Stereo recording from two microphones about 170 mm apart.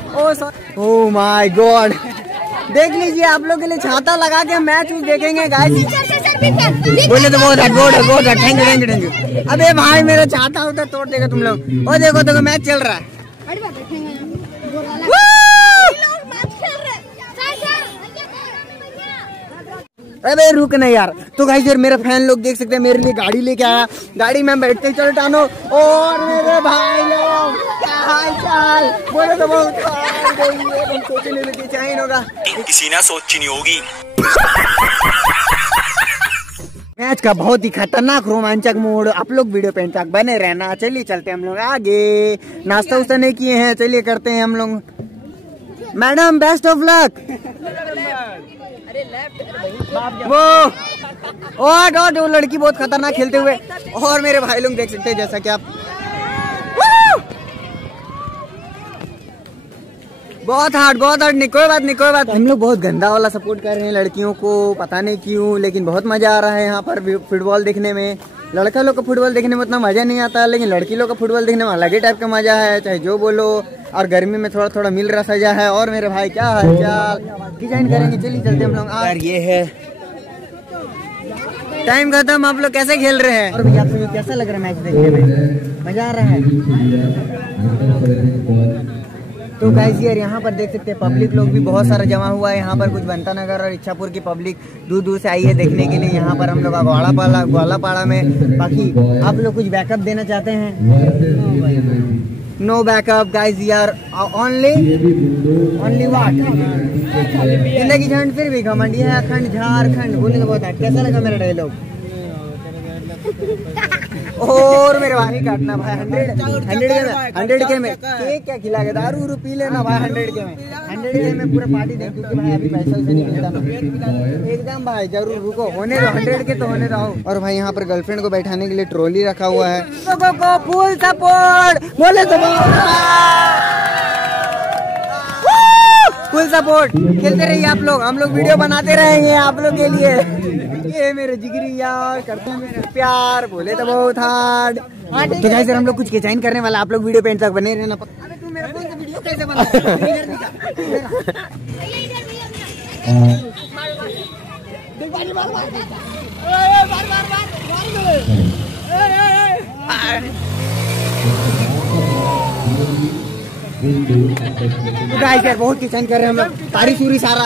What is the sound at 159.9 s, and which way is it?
Vehicle, 10° right (ahead or behind).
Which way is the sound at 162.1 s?
15° right (ahead or behind).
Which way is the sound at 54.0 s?
10° right (ahead or behind).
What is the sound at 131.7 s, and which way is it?
Speech, 10° left (ahead or behind).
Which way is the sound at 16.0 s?
25° left (ahead or behind).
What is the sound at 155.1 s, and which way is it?
Speech, 45° left (ahead or behind).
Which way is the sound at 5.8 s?
40° left (ahead or behind).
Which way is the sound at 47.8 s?
20° left (ahead or behind).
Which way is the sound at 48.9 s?
25° left (ahead or behind).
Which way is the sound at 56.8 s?
10° right (ahead or behind).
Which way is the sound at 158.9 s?
50° left (ahead or behind).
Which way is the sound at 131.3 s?
5° right (ahead or behind).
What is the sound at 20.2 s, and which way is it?
A man's voice, centre (ahead or behind).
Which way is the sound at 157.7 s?
45° left (ahead or behind).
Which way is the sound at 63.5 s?
35° right (ahead or behind).